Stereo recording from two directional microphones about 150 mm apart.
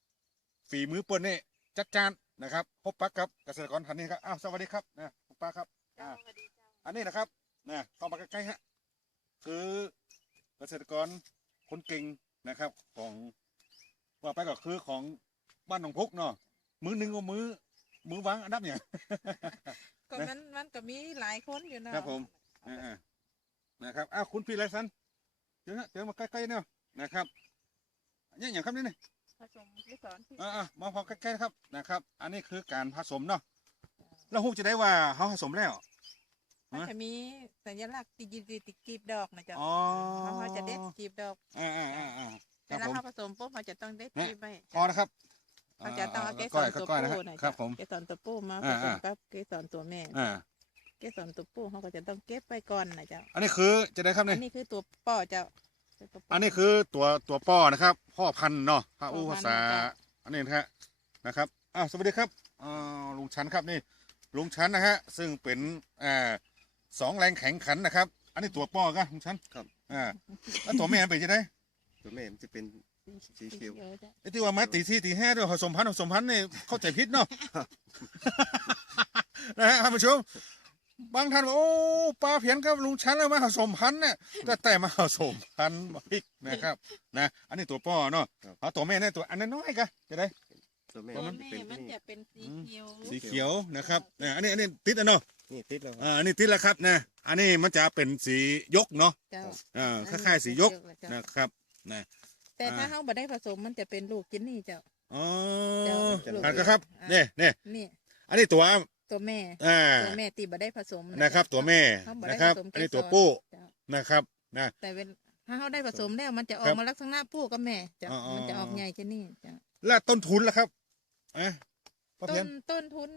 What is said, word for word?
ฝีมือเปิ้ลนี่จัดจานนะครับพบปะกับเกษตรกรท่านนี้ครับอ้าวสวัสดีครับนะคุณป้าครับอ่าอันนี้นะครับนะเข้ามาใกล้ๆฮะคือเกษตรกรคนเก่งนะครับของว่าไปก็คือของบ้านหนองพุกเนาะมือหนึ่งก็มือมือวางอันดับเนี่ยก็มันมันก็มีหลายคนอยู่นะครับผมอ่านะครับอ้าวคุณพี่ไรสันเดี๋ยวนะเดี๋ยวมาใกล้ๆเนี่ยนะครับนี่อย่างครับนี่นี่ผสมที่สอนอ่ามาพอใกล้ๆครับนะครับอันนี้คือการผสมเนาะแล้วฮู้จะได้ว่าเขาผสมแล้วมันจะมีสัญลักษณ์ติดติดกีบดอกนะจ๊ะเขาจะเด็ดกีบดอกอ่าอ่าอ่าแต่ถ้าเขาผสมปุ๊บเขาจะต้องเด็ดกีบไปพอนะครับเขาจะต้องเอาเกสรตัวผู้นะจ๊ะเกสรตัวผู้มาผสมกับเกสรตัวแม่เกสรตัวผู้เขาก็จะต้องเก็บไปก่อนนะจ๊ะอันนี้คือจะได้ครับนี่อันนี้คือตัวป้อเจ้าอันนี้คือตัวตัวป้อนะครับพ่อพันธุ์เนาะพระอู้ภาษาอันนี้นะฮะนะครับอ้าวสวัสดีครับอ่าลุงชันครับนี่ลุงชันนะฮะซึ่งเป็นอ่าสองแรงแข็งขันนะครับอันนี้ตัวป้อกันลุงชันครับอ่าแล้วตัวแม่เป็นยังไงตัวแม่มันจะเป็นสีเขียวไอ้ที่ว่ามาตีสี่ตีห้าด้วยผสมพันธุ์ผสมพันธุ์นี่เข้าใจผิดเนาะนะฮะท่านผู้ชมบางท่านบอกโอ้ปลาเพียนกับลุงชันแล้วมาผสมพันธุ์เนี่ยแต่แต่มาผสมพันธุ์พริกนะครับนะอันนี้ตัวป้อเนาะเอาตัวแม่เนี่ยตัวอันน้อยๆกันจะได้ตัวแม่มันจะเป็นสีเขียวสีเขียวนะครับเนี่ยอันนี้อันนี้ติดอ่ะเนาะนี่ติดแล้วอ่าอันนี้ติดแล้วครับนะอันนี้มันจะเป็นสียกเนาะอ่าคล้ายๆสียกนะครับนะแต่ถ้าเขาไม่ได้ผสมมันจะเป็นลูกจินนี่เจ้าอ๋ออันก็ครับเนี่ยเนี่ยนี่อันนี้ตัวตัวแม่ตัวแม่ตีบ่ได้ผสมนะครับตัวแม่นะครับอันนี้ตัวผู้นะครับนะแต่ถ้าเขาได้ผสมแล้วมันจะออกมาลักษณะผู้กับแม่จะมันจะออกใหญ่แค่นี้จ้ะแล้วต้นทุนล่ะครับต้นต้นทุน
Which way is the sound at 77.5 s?
Centre (ahead or behind).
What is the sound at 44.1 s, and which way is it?
Speech, 35° right (ahead or behind).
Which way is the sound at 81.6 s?
30° right (ahead or behind).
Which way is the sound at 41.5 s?
40° right (ahead or behind).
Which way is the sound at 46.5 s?
25° right (ahead or behind).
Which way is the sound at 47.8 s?
45° left (ahead or behind).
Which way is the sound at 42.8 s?
Centre (ahead or behind).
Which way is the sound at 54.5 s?
40° left (ahead or behind).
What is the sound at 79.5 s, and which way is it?
Speech, 15° right (ahead or behind).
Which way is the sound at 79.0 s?
15° right (ahead or behind).